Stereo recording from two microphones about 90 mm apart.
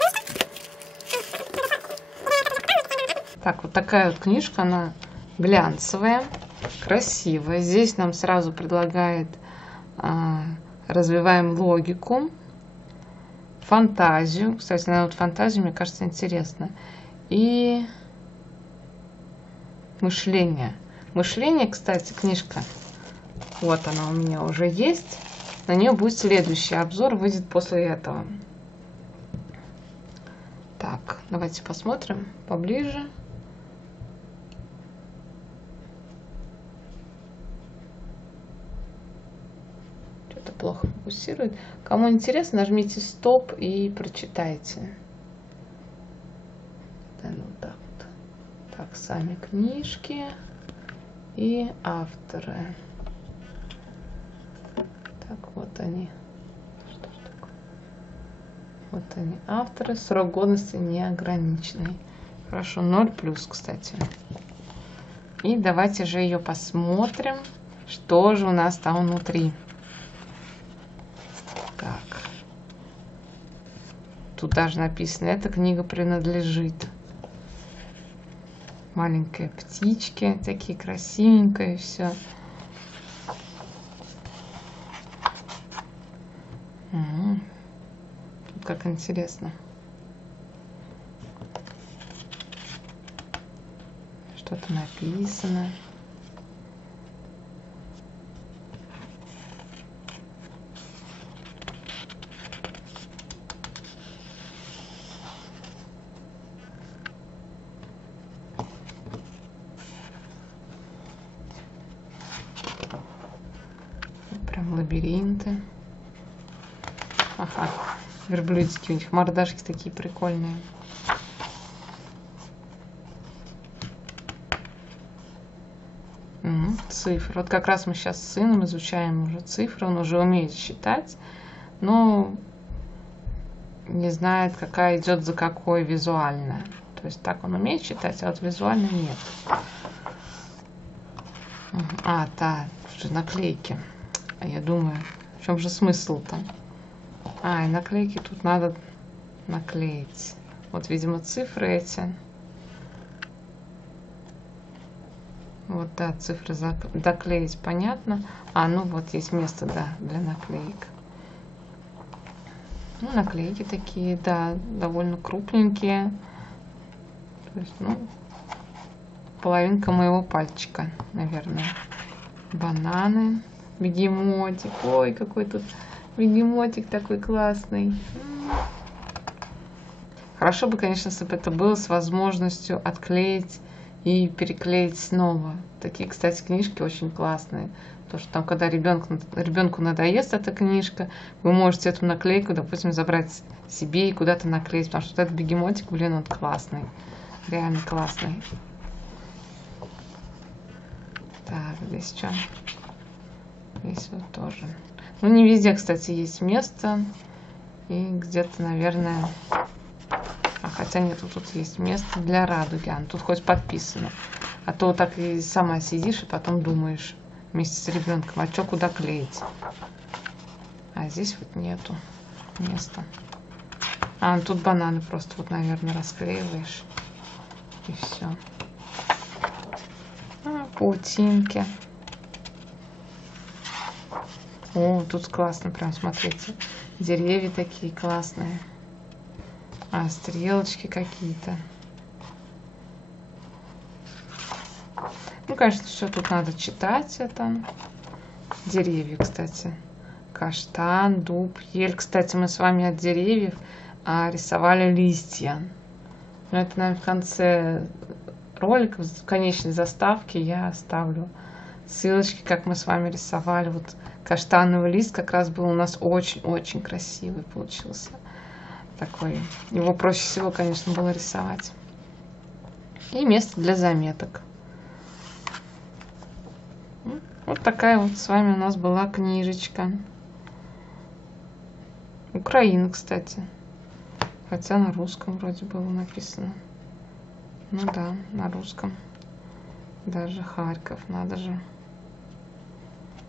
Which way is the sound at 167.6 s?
5° left (ahead or behind).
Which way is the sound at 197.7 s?
20° left (ahead or behind).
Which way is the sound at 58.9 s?
15° left (ahead or behind).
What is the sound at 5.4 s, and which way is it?
Speech, 5° left (ahead or behind).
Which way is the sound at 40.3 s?
10° left (ahead or behind).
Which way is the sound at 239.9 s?
Centre (ahead or behind).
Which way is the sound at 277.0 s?
Centre (ahead or behind).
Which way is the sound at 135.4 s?
5° left (ahead or behind).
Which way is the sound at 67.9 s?
5° left (ahead or behind).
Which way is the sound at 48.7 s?
15° left (ahead or behind).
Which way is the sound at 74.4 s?
5° left (ahead or behind).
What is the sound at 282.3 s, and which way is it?
A woman's voice, 5° left (ahead or behind).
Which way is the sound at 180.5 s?
5° left (ahead or behind).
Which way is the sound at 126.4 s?
5° left (ahead or behind).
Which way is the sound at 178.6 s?
15° left (ahead or behind).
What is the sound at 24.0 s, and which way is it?
Speech, 10° left (ahead or behind).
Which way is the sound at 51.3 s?
15° left (ahead or behind).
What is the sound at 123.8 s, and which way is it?
Computer keyboard, 20° left (ahead or behind).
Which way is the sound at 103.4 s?
20° left (ahead or behind).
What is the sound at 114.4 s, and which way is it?
Speech, 5° left (ahead or behind).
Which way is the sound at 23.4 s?
5° left (ahead or behind).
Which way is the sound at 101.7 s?
15° left (ahead or behind).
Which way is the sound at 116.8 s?
15° left (ahead or behind).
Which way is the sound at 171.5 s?
20° left (ahead or behind).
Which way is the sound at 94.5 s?
10° left (ahead or behind).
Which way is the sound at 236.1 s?
20° left (ahead or behind).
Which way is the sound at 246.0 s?
15° left (ahead or behind).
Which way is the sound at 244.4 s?
5° left (ahead or behind).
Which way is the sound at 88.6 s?
5° right (ahead or behind).